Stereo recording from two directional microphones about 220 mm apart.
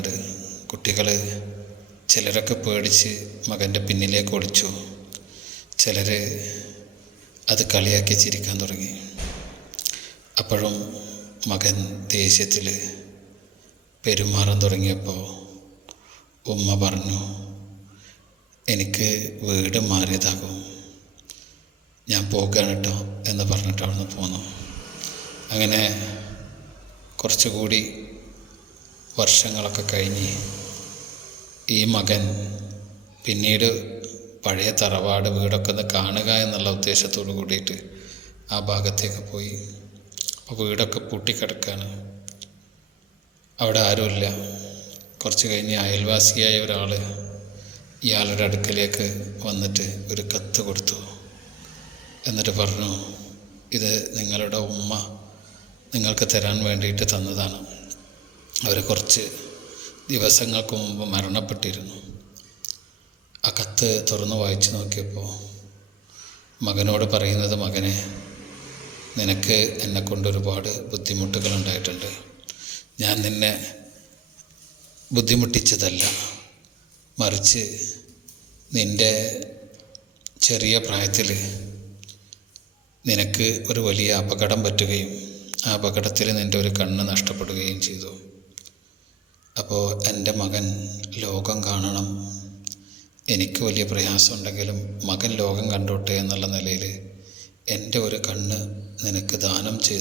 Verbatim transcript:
കുട്ടികൾ ചിലരൊക്കെ പേടിച്ച് മകൻ്റെ പിന്നിലേക്ക് ഒളിച്ചു. ചിലർ അത് കളിയാക്കി ചിരിക്കാൻ തുടങ്ങി. അപ്പോഴും മകൻ ദേഷ്യത്തിൽ പെരുമാറാൻ തുടങ്ങിയപ്പോൾ ഉമ്മ പറഞ്ഞു, എനിക്ക് വീട് മാറിയതാകും, ഞാൻ പോകുകയാണ് കേട്ടോ എന്ന് പറഞ്ഞിട്ട് അവിടെ നിന്ന് പോന്നു. അങ്ങനെ കുറച്ചുകൂടി വർഷങ്ങളൊക്കെ കഴിഞ്ഞ് ഈ മകൻ പിന്നീട് പഴയ തറവാട് വീടൊക്കെ ഒന്ന് കാണുക എന്നുള്ള ഉദ്ദേശത്തോട് കൂടിയിട്ട് ആ ഭാഗത്തേക്ക് പോയി. അപ്പോൾ വീടൊക്കെ പൂട്ടിക്കിടക്കുകയാണ്, അവിടെ ആരുമില്ല. കുറച്ച് കഴിഞ്ഞ് അയൽവാസിയായ ഒരാൾ ഇയാളുടെ അടുക്കലേക്ക് വന്നിട്ട് ഒരു കത്ത് കൊടുത്തു. എന്നിട്ട് പറഞ്ഞു, ഇത് നിങ്ങളുടെ ഉമ്മ നിങ്ങൾക്ക് തരാൻ വേണ്ടിയിട്ട് തന്നതാണ്. അവർ കുറച്ച് ദിവസങ്ങൾക്ക് മുമ്പ് മരണപ്പെട്ടിരുന്നു. ആ കത്ത് തുറന്ന് വായിച്ചു നോക്കിയപ്പോൾ മകനോട് പറയുന്നത്, മകനെ, നിനക്ക് എന്നെക്കൊണ്ട് ഒരുപാട് ബുദ്ധിമുട്ടുകൾ ഉണ്ടായിട്ടുണ്ട്. ഞാൻ നിന്നെ ബുദ്ധിമുട്ടിച്ചതല്ല, മറിച്ച് നിൻ്റെ ചെറിയ പ്രായത്തിൽ നിനക്ക് ഒരു വലിയ അപകടം പറ്റുകയും ആ അപകടത്തിൽ നിൻ്റെ ഒരു കണ്ണ് നഷ്ടപ്പെടുകയും ചെയ്തു. അപ്പോൾ എൻ്റെ മകൻ ലോകം കാണണം, എനിക്ക് വലിയ പ്രയാസമുണ്ടെങ്കിലും മകൻ ലോകം കണ്ടോട്ടെ എന്നുള്ള നിലയിൽ എൻ്റെ ഒരു കണ്ണ് നിനക്ക് ദാനം ചെയ്തു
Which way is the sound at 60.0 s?
30° right (ahead or behind).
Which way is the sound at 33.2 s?
30° right (ahead or behind).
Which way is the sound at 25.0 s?
30° right (ahead or behind).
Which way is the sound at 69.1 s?
30° right (ahead or behind).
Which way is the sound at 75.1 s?
30° right (ahead or behind).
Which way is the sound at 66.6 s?
25° right (ahead or behind).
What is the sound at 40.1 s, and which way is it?
A man's voice, 25° right (ahead or behind).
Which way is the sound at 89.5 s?
25° right (ahead or behind).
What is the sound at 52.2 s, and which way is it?
A man's voice, 30° right (ahead or behind).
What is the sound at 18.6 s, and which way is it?
A man's voice, 35° right (ahead or behind).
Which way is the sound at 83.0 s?
35° right (ahead or behind).